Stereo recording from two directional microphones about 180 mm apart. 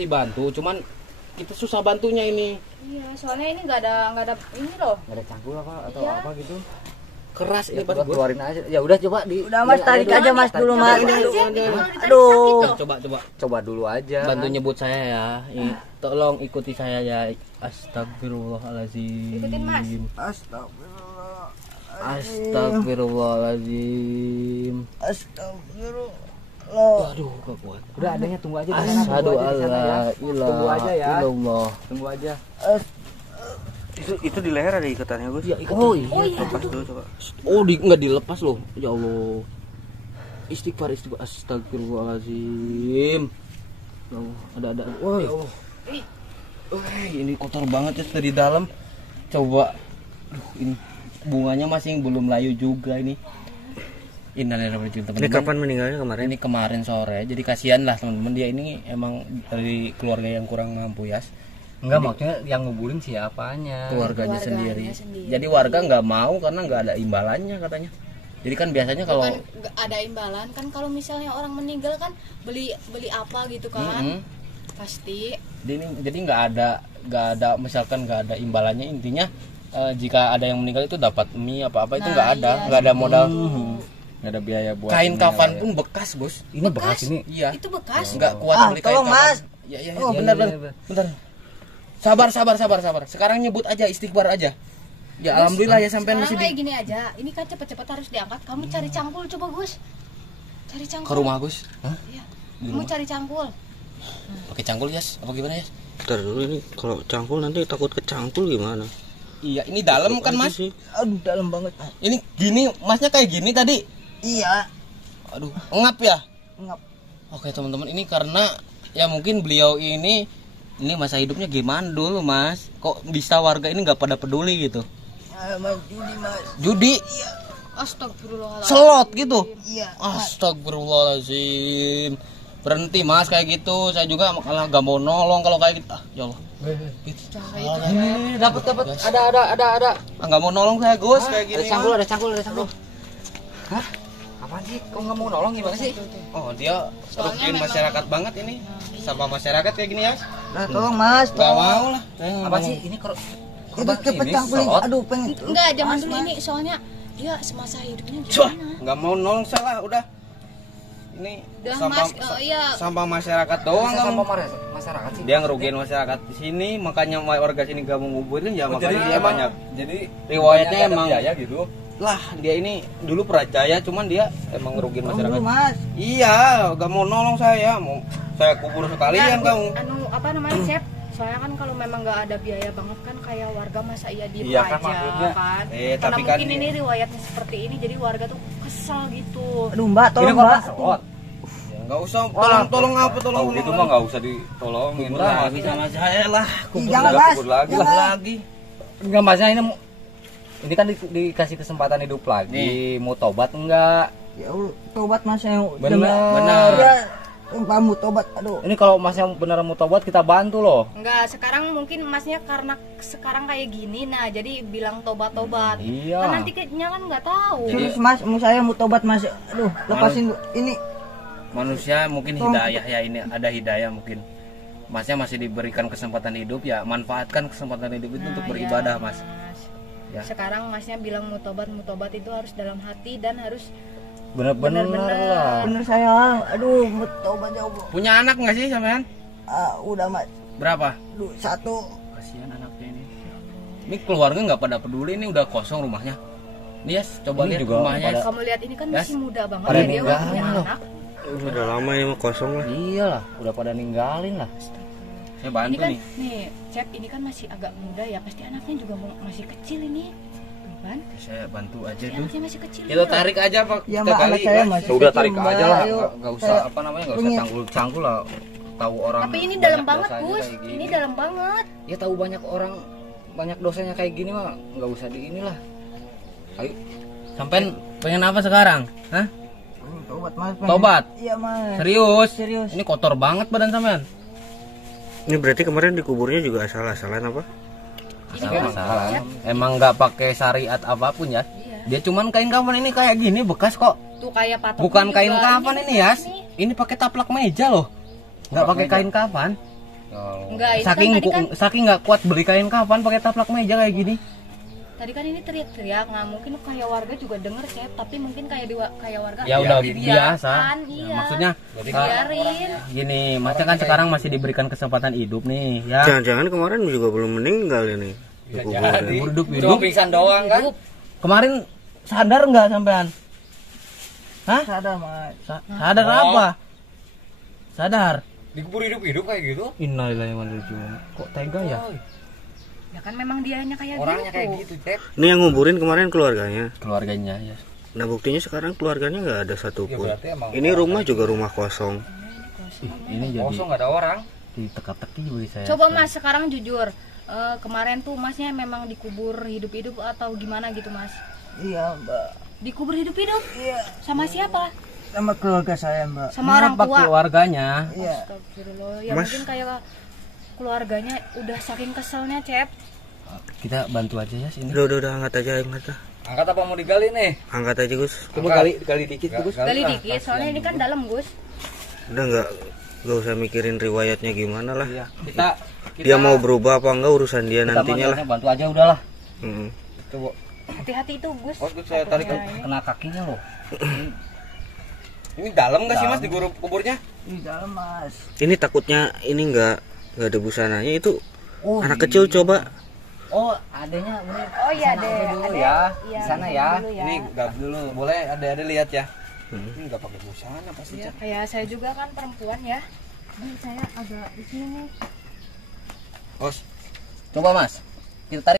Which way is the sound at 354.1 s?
30° right (ahead or behind).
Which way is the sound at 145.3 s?
15° right (ahead or behind).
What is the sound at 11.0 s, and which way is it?
A woman's voice, 40° right (ahead or behind).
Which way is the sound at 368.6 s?
Centre (ahead or behind).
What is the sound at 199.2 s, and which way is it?
A man's voice, 10° right (ahead or behind).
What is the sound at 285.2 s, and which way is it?
A man's voice, 20° right (ahead or behind).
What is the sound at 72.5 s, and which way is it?
Speech, 40° right (ahead or behind).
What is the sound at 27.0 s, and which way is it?
Speech, 30° right (ahead or behind).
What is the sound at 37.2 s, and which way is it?
Speech, 30° right (ahead or behind).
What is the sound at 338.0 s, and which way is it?
Speech, 15° right (ahead or behind).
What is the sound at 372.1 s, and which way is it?
Speech, 15° right (ahead or behind).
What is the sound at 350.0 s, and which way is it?
Speech, 35° right (ahead or behind).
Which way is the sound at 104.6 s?
40° right (ahead or behind).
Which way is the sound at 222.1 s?
20° right (ahead or behind).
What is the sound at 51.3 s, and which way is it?
Speech, 45° right (ahead or behind).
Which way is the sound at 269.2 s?
50° right (ahead or behind).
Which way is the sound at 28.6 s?
25° right (ahead or behind).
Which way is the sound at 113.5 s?
35° right (ahead or behind).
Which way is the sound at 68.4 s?
55° right (ahead or behind).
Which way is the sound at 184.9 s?
40° right (ahead or behind).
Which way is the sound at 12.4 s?
45° right (ahead or behind).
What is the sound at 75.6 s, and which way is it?
Speech, 45° right (ahead or behind).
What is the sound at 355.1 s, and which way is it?
Speech, 10° right (ahead or behind).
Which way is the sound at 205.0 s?
30° right (ahead or behind).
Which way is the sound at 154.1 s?
15° right (ahead or behind).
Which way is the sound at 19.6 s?
40° right (ahead or behind).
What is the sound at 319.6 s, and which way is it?
A man's voice, 45° right (ahead or behind).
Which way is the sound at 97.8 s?
35° right (ahead or behind).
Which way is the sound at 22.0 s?
10° right (ahead or behind).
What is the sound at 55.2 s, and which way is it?
Speech, 10° right (ahead or behind).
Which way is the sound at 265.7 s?
20° right (ahead or behind).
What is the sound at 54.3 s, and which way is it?
Speech, 50° right (ahead or behind).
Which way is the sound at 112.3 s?
30° right (ahead or behind).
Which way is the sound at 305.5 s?
40° right (ahead or behind).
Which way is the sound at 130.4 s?
30° right (ahead or behind).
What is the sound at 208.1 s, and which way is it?
A man's voice, 15° right (ahead or behind).